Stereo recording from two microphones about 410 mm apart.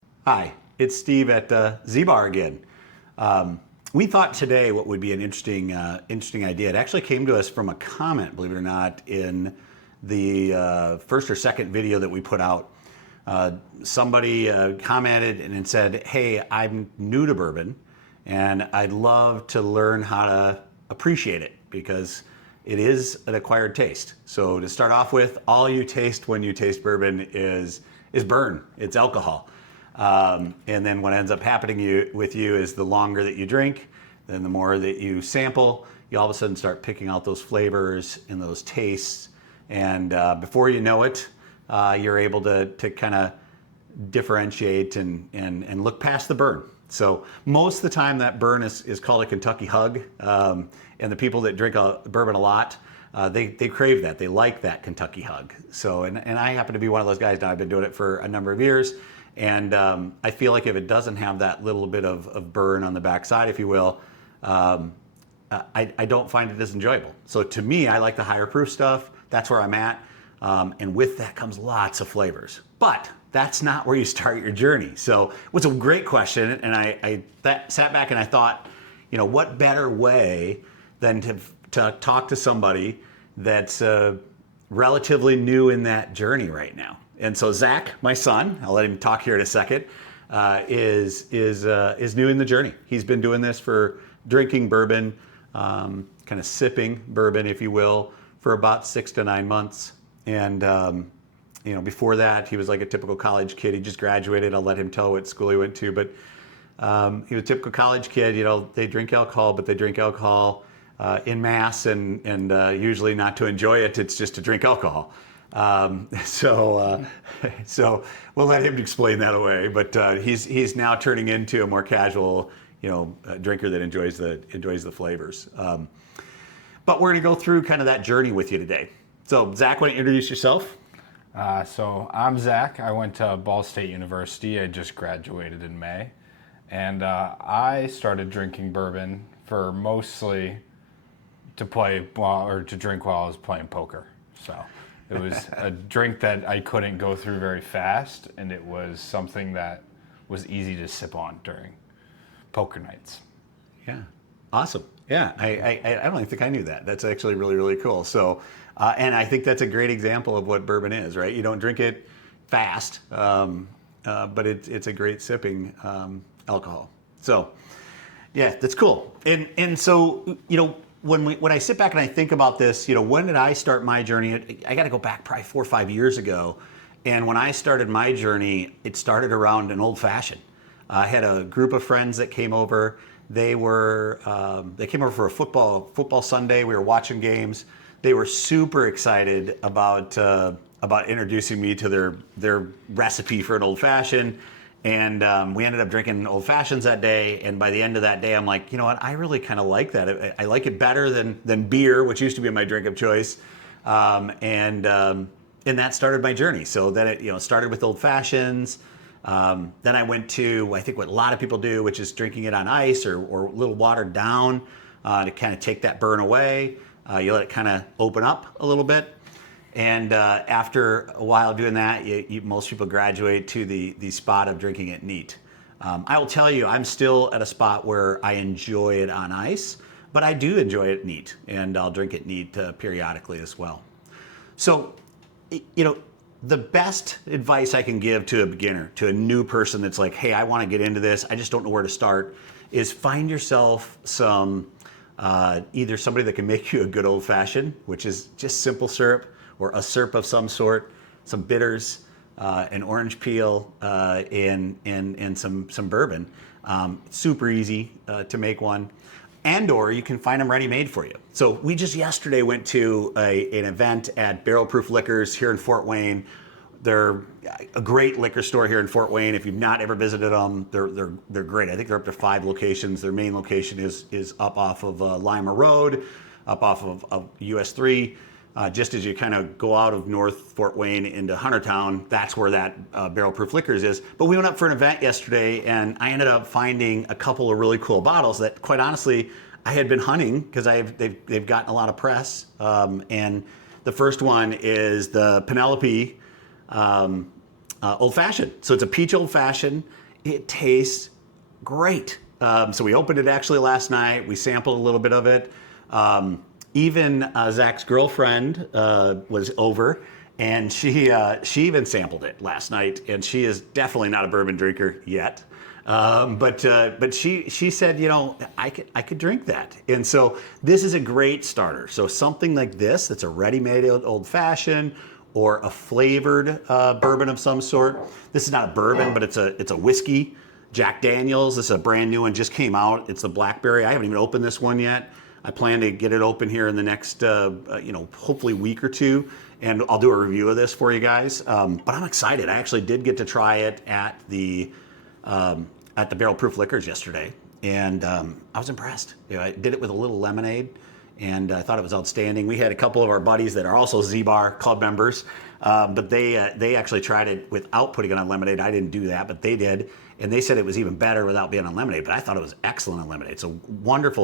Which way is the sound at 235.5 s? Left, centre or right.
Right.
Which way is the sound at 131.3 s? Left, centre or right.
Left.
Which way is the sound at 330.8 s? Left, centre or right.
Right.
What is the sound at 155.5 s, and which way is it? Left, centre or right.
Speech, right.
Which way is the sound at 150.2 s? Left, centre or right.
Left.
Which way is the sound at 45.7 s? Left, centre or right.
Right.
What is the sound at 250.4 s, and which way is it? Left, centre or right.
Speech, right.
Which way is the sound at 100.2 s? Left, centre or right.
Right.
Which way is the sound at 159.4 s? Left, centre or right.
Right.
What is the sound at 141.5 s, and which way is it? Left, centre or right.
Speech, left.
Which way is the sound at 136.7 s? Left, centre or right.
Left.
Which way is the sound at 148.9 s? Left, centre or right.
Left.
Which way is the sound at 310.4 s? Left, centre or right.
Right.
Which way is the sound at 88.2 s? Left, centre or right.
Right.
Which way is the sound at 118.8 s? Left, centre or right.
Right.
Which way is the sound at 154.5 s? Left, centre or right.
Right.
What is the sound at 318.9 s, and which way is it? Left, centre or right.
Speech, right.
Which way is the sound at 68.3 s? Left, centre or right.
Right.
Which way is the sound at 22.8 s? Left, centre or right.
Right.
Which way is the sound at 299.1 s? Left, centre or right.
Right.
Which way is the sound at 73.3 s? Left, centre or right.
Right.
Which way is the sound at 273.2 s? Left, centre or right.
Right.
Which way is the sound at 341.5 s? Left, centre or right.
Right.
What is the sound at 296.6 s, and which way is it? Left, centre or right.
Speech, right.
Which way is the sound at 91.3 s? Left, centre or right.
Right.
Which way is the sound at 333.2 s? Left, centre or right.
Right.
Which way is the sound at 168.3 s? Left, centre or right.
Right.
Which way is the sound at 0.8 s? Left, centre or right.
Right.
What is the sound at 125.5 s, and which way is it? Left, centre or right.
Speech, right.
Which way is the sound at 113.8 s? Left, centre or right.
Right.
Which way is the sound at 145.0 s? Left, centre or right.
Left.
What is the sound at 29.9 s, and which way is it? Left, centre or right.
Speech, right.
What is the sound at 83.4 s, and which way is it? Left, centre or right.
Speech, right.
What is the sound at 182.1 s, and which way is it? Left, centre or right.
Speech, right.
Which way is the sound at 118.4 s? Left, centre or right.
Right.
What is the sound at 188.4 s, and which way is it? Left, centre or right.
Speech, right.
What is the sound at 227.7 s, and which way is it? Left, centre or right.
Speech, right.